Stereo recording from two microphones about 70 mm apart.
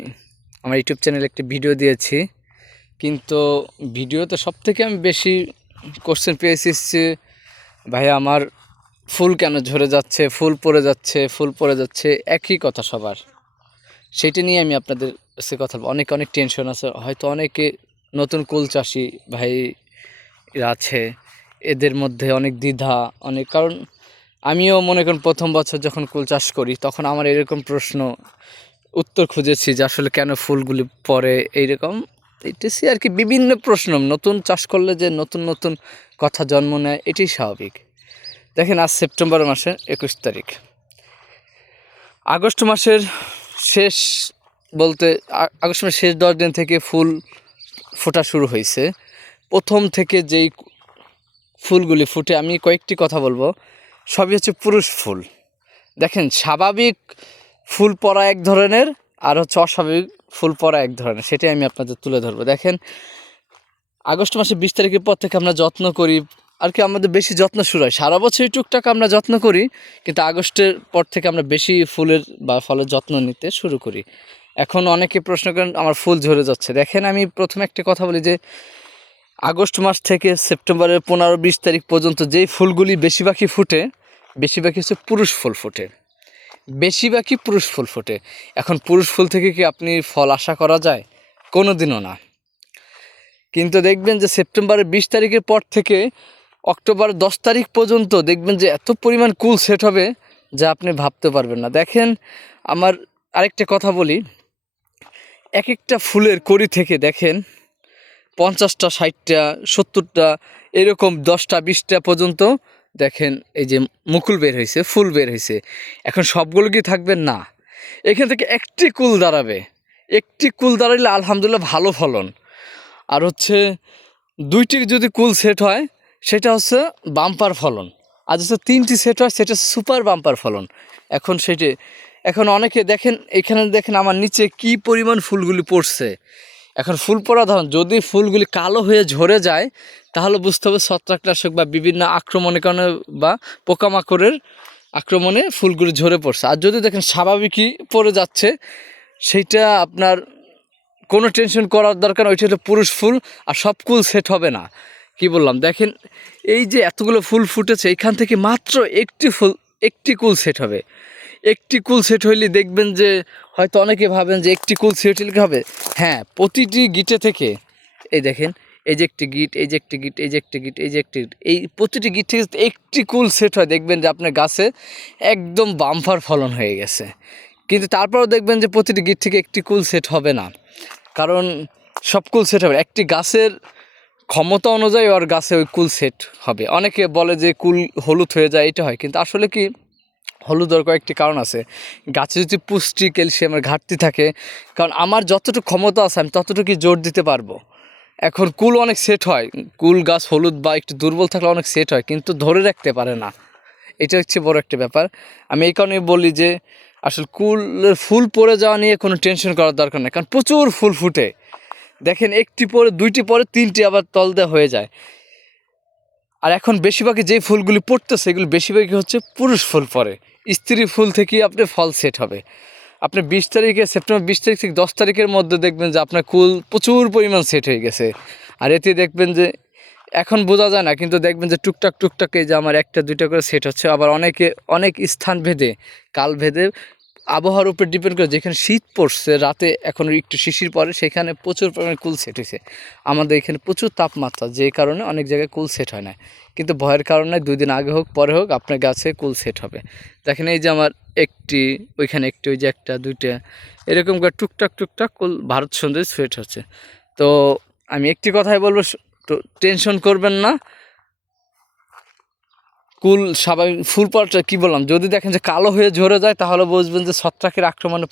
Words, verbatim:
আমার ইউটিউব চ্যানেলে একটি ভিডিও দিয়েছি, কিন্তু ভিডিওতে সব থেকে আমি বেশি কোশ্চেন পেয়েছি ভাই আমার ফুল কেন ঝরে যাচ্ছে, ফুল পড়ে যাচ্ছে, ফুল পড়ে যাচ্ছে, একই কথা সবার। সেইটা নিয়ে আমি আপনাদের সে কথা অনেক অনেক টেনশন আছে। হয়তো অনেকে নতুন কুল চাষি ভাইরা আছে, এদের মধ্যে অনেক দ্বিধা অনেক, কারণ আমিও মনে করেন প্রথম বছর যখন কুল চাষ করি তখন আমার এরকম প্রশ্ন উত্তর খুঁজেছি যে আসলে কেন ফুলগুলি পড়ে, এইরকম এটিসি আর কি বিভিন্ন প্রশ্ন। নতুন চাষ করলে যে নতুন নতুন কথা জন্ম নেয় এটি স্বাভাবিক। দেখেন আজ সেপ্টেম্বর মাসের একুশ তারিখ, আগস্ট মাসের শেষ বলতে আগস্ট মাসের শেষ দশ দিন থেকে ফুল ফোটা শুরু হয়েছে। প্রথম থেকে যেই ফুলগুলি ফুটে আমি কয়েকটি কথা বলবো, সবই হচ্ছে পুরুষ ফুল। দেখেন স্বাভাবিক ফুল পড়া এক ধরনের আর হচ্ছে অস্বাভাবিক ফুল পড়া এক ধরনের, সেটাই আমি আপনাদের তুলে ধরবো। দেখেন আগস্ট মাসের বিশ তারিখের পর থেকে আমরা যত্ন করি আর কি, আমাদের বেশি যত্ন শুরু হয়। সারা বছরই টুকটাক আমরা যত্ন করি, কিন্তু আগস্টের পর থেকে আমরা বেশি ফুলের বা ফলের যত্ন নিতে শুরু করি। এখন অনেকে প্রশ্ন করেন আমার ফুল ঝরে যাচ্ছে। দেখেন আমি প্রথমে একটা কথা বলি যে আগস্ট মাস থেকে সেপ্টেম্বরের পনেরো বিশ তারিখ পর্যন্ত যেই ফুলগুলি বেশিরভাগই ফুটে, বেশিরভাগই হচ্ছে পুরুষ ফুল ফুটে, বেশিরভাগই পুরুষ ফুল ফুটে। এখন পুরুষ ফুল থেকে কি আপনি ফল আশা করা যায়? কোনো দিনও না। কিন্তু দেখবেন যে সেপ্টেম্বরের বিশ তারিখের পর থেকে অক্টোবর দশ তারিখ পর্যন্ত দেখবেন যে এত পরিমাণ কুল সেট হবে যা আপনি ভাবতে পারবেন না। দেখেন আমার আরেকটা কথা বলি, এক একটা ফুলের কড়ি থেকে দেখেন পঞ্চাশটা ষাটটা সত্তরটা এরকম দশটা বিশটা পর্যন্ত দেখেন এই যে মুকুল বের হয়েছে, ফুল বের হয়েছে। এখন সবগুলো কি থাকবেন না, এখান থেকে একটি কুল দাঁড়াবে, একটি কুল দাঁড়ালে আলহামদুলিল্লাহ ভালো ফলন। আর হচ্ছে দুইটি যদি কুল সেট হয় সেটা হচ্ছে বাম্পার ফলন, আর হচ্ছে তিনটি সেট হয় সেটা সুপার বাম্পার ফলন। এখন সেটি এখন অনেকে দেখেন এখানে দেখেন আমার নিচে কি পরিমাণ ফুলগুলি পড়ছে। এখন ফুল পড়া ধরুন যদি ফুলগুলি কালো হয়ে ঝরে যায় তাহলে বুঝতে হবে ছত্রাকনাশক বা বিভিন্ন আক্রমণের কারণে বা পোকামাকড়ের আক্রমণে ফুলগুলি ঝরে পড়ছে। আর যদি দেখেন স্বাভাবিকই পড়ে যাচ্ছে সেইটা আপনার কোনো টেনশন করার দরকার, ওইটা হলো পুরুষ ফুল। আর সব ফুল সেট হবে না, কি বললাম দেখেন এই যে এতগুলো ফুল ফুটেছে এখান থেকে মাত্র একটি ফুল একটি কুল সেট হবে। একটি কুল সেট হইলে দেখবেন যে হয়তো অনেকে ভাবেন যে একটি কুল সেট হইলে হবে, হ্যাঁ প্রতিটি গিটে থেকে এই দেখেন এই যে একটি গিট, এই যে একটি গিট, এই যে একটি গিট, এই যে একটি গিট, এই প্রতিটি গিট থেকে একটি কুল সেট হয় দেখবেন যে আপনার গাছে একদম বাম্পার ফলন হয়ে গেছে। কিন্তু তারপরেও দেখবেন যে প্রতিটি গিট থেকে একটি কুল সেট হবে না, কারণ সব কুল সেট হবে একটি গাছের ক্ষমতা অনুযায়ী ওর গাছে ওই কুল সেট হবে। অনেকে বলে যে কুল হলুদ হয়ে যায়, এটা হয়, কিন্তু আসলে কি হলুদ হওয়ার কয়েকটি কারণ আছে। গাছে যদি পুষ্টি ক্যালসিয়ামের ঘাটতি থাকে, কারণ আমার যতটুকু ক্ষমতা আছে আমি ততটুকুই জোর দিতে পারবো। এখন কুল অনেক সেট হয়, কুল গাছ হলুদ বা একটু দুর্বল থাকলে অনেক সেট হয়, কিন্তু ধরে রাখতে পারে না, এটা হচ্ছে বড় একটা ব্যাপার। আমি এই কারণে বলি যে আসলে কুলের ফুল পড়ে যাওয়া নিয়ে কোনো টেনশন করার দরকার নেই, কারণ প্রচুর ফুল ফুটে। দেখেন একটি পরে দুইটি পরে তিনটি আবার তল দেওয়া হয়ে যায়। আর এখন বেশিরভাগই যেই ফুলগুলি পড়তেছে সেগুলি বেশিরভাগই হচ্ছে পুরুষ ফুল পড়ে, স্ত্রী ফুল থেকেই আপনার ফল সেট হবে। আপনি বিশ তারিখে সেপ্টেম্বর বিশ তারিখ থেকে দশ তারিখের মধ্যে দেখবেন যে আপনার কুল প্রচুর পরিমাণ সেট হয়ে গেছে। আর এতে দেখবেন যে এখন বোঝা যায় না, কিন্তু দেখবেন যে টুকটাক টুকটাক এই যে আমার একটা দুইটা করে সেট হচ্ছে। আবার অনেকে অনেক স্থান ভেদে কাল ভেদে আবহাওয়ার উপর ডিপেন্ড করে, যেখানে শীত পড়ছে রাতে এখন একটু শিশির পড়ে সেখানে প্রচুর পরিমাণে কুল সেট হয়েছে। আমাদের এখানে প্রচুর তাপমাত্রা, যে কারণে অনেক জায়গায় কুল সেট হয় না, কিন্তু ভয়ের কারণে দুই দিন আগে হোক পরে হোক আপনার গাছে কুল সেট হবে। দেখেন এই যে আমার একটি, ওইখানে একটি, ওই যে একটা দুইটা এরকম করে টুকটাক টুকটাক কুল ভারত সুন্দরী সেট হচ্ছে। তো আমি একটি কথাই বলবো, টেনশন করবেন না, কুল স্বাভাবিক ফুল পড়াটা কী বললাম, যদি দেখেন যে কালো হয়ে ঝরে যায় তাহলে বুঝবেন যে ছত্রাকের আক্রমণে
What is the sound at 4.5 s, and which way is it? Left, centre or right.
Speech, left.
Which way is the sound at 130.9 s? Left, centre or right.
Left.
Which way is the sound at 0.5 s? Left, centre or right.
Left.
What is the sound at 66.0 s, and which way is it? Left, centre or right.
Speech, left.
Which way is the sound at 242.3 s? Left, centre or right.
Left.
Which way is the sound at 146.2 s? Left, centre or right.
Left.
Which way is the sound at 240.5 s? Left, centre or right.
Left.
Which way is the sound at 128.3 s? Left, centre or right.
Left.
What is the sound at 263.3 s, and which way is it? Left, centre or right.
Speech, left.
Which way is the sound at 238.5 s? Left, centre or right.
Left.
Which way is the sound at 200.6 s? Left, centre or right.
Centre.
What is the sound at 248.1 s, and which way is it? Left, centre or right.
Speech, left.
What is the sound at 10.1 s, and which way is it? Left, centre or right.
Speech, left.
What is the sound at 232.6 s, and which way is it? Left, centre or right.
Speech, left.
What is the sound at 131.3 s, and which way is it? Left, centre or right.
Speech, left.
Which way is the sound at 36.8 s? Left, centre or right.
Left.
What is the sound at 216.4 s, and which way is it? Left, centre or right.
Speech, centre.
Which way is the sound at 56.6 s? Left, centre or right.
Centre.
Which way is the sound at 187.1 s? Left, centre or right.
Left.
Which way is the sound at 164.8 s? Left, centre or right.
Centre.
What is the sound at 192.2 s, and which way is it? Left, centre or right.
Speech, centre.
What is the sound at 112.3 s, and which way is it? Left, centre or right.
Speech, left.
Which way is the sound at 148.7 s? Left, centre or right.
Left.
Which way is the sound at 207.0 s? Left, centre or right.
Centre.